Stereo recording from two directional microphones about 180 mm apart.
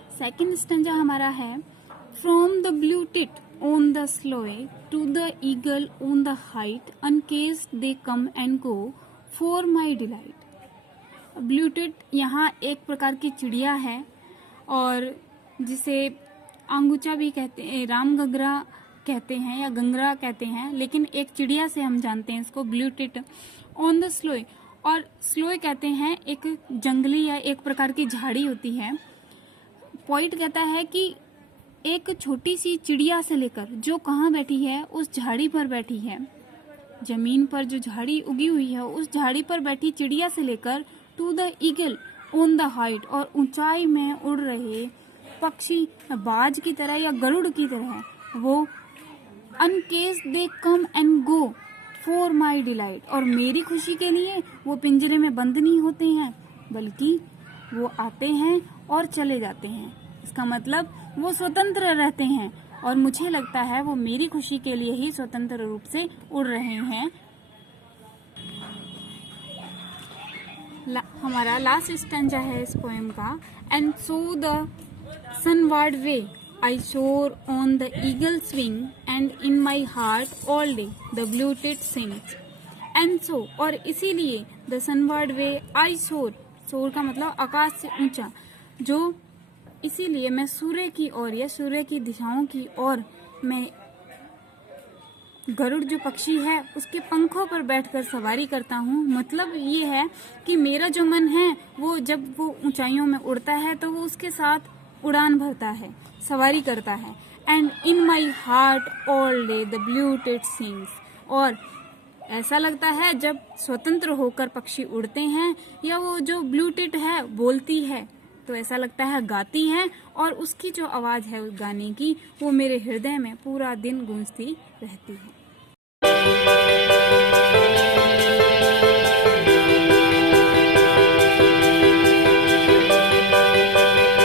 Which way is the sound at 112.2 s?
20° left (ahead or behind).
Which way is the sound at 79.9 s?
25° left (ahead or behind).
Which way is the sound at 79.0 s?
15° left (ahead or behind).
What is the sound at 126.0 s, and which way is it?
Music, centre (ahead or behind).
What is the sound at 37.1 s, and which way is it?
A woman's voice, 20° left (ahead or behind).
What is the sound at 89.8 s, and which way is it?
A woman's voice, 15° left (ahead or behind).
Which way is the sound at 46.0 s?
20° left (ahead or behind).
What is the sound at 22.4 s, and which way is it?
A woman's voice, 25° left (ahead or behind).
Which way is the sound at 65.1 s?
15° left (ahead or behind).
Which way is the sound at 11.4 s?
20° left (ahead or behind).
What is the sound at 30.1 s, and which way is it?
A woman's voice, 20° left (ahead or behind).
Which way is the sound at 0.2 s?
20° left (ahead or behind).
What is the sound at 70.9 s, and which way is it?
A woman's voice, 20° left (ahead or behind).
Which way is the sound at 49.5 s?
20° left (ahead or behind).